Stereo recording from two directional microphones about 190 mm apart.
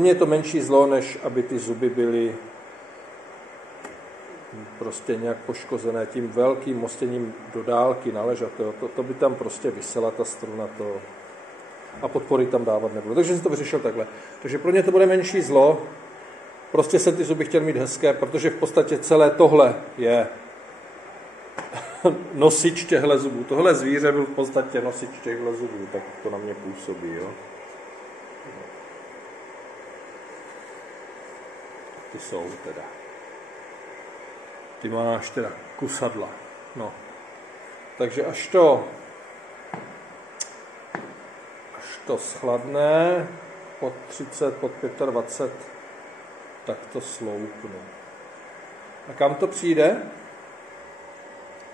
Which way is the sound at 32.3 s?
25° right (ahead or behind).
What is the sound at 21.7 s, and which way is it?
A man's voice, 5° right (ahead or behind).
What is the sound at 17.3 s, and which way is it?
Speech, centre (ahead or behind).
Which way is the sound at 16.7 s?
Centre (ahead or behind).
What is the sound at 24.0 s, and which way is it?
A man's voice, 15° right (ahead or behind).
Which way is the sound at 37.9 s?
10° right (ahead or behind).